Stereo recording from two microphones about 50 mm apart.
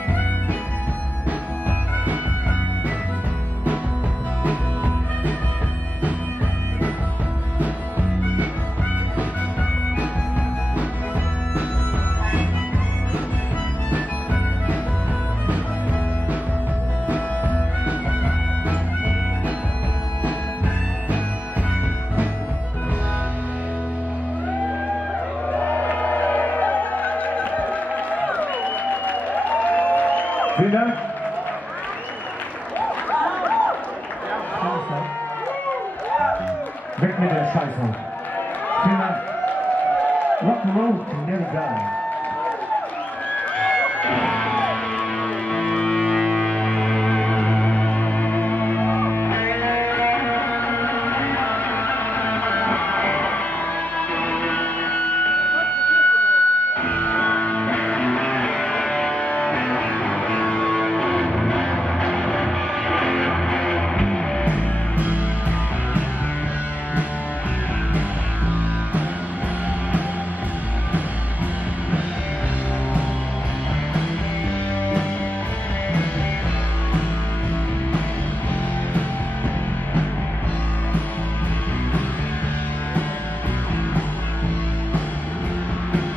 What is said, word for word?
Vielen Dank. Weg mit der Scheiße. Vielen Dank. Rock'n'Roll can never die.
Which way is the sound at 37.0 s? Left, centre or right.
Left.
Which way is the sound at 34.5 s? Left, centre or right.
Left.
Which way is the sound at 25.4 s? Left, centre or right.
Left.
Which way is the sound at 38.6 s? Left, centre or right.
Left.